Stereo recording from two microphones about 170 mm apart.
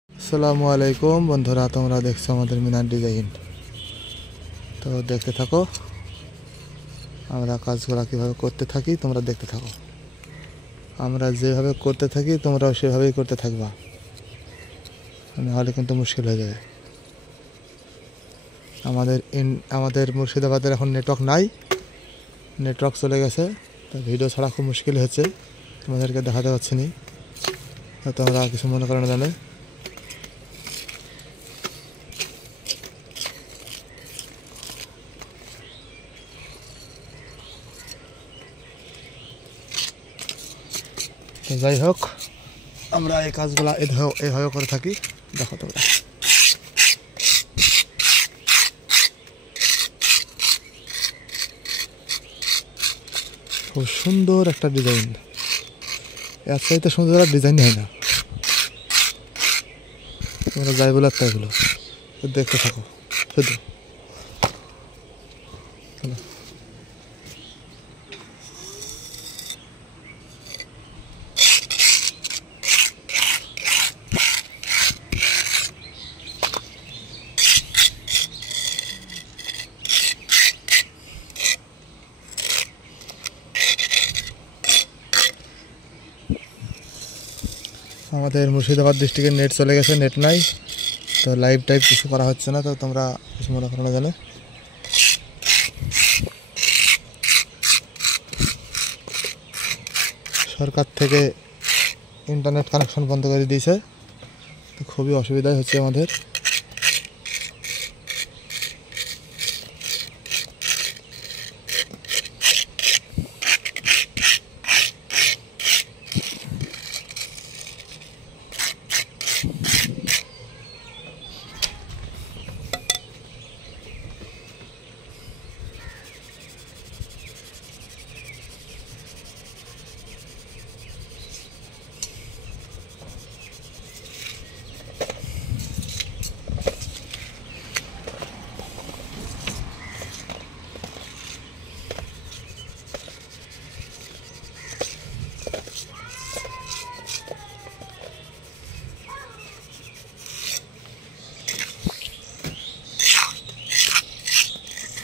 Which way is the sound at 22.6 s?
35° left (ahead or behind).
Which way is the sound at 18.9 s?
40° left (ahead or behind).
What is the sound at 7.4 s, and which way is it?
Speech, 30° left (ahead or behind).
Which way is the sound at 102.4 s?
30° left (ahead or behind).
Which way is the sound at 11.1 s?
35° left (ahead or behind).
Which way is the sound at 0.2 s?
35° left (ahead or behind).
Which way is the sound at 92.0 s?
65° left (ahead or behind).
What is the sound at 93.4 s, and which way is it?
Speech, 50° left (ahead or behind).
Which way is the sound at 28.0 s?
45° left (ahead or behind).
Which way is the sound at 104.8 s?
40° left (ahead or behind).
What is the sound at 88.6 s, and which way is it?
Speech, 65° left (ahead or behind).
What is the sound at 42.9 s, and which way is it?
Speech, 90° left.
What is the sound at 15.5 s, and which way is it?
Speech, 35° left (ahead or behind).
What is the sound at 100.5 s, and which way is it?
Speech, 55° left (ahead or behind).